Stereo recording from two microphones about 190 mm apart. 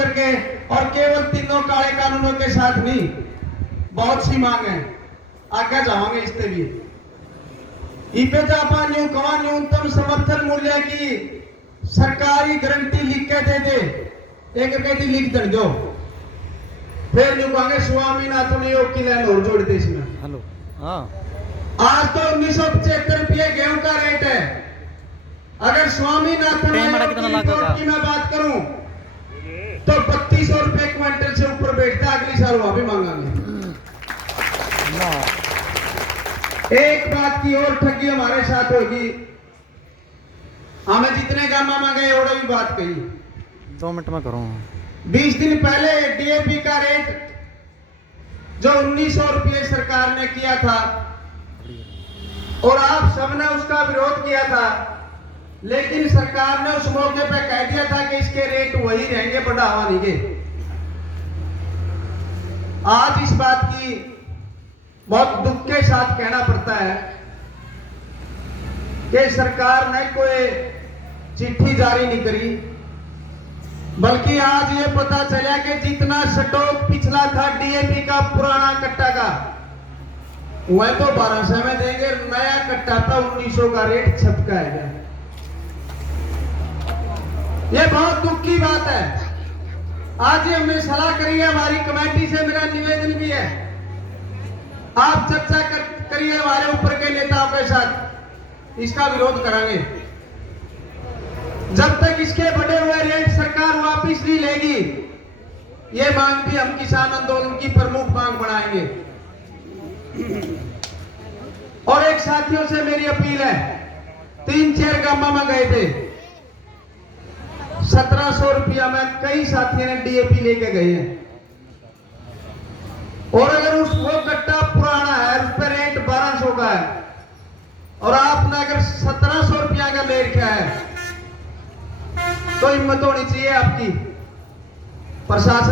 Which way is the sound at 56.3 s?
10° right (ahead or behind).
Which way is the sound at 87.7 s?
10° right (ahead or behind).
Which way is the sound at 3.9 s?
35° right (ahead or behind).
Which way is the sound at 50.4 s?
35° right (ahead or behind).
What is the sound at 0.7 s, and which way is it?
A man's voice, 35° right (ahead or behind).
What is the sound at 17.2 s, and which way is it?
A man's voice, 30° right (ahead or behind).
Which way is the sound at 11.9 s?
35° right (ahead or behind).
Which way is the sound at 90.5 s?
10° right (ahead or behind).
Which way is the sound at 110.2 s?
50° right (ahead or behind).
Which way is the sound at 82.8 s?
10° right (ahead or behind).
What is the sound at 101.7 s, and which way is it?
Speech, 10° right (ahead or behind).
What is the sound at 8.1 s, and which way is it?
A man's voice, 35° right (ahead or behind).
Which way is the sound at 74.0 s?
10° right (ahead or behind).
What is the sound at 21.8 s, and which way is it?
A man's voice, 35° right (ahead or behind).